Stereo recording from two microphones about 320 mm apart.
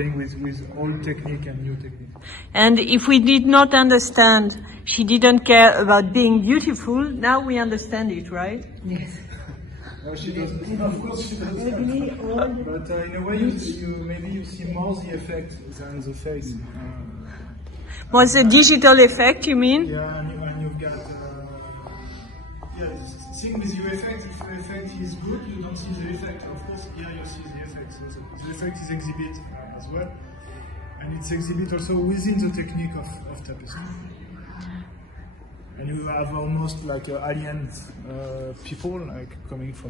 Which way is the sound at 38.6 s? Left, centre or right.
Centre.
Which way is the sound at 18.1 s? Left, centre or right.
Centre.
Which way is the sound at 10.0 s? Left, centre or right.
Right.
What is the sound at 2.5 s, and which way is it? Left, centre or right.
A woman's voice, centre.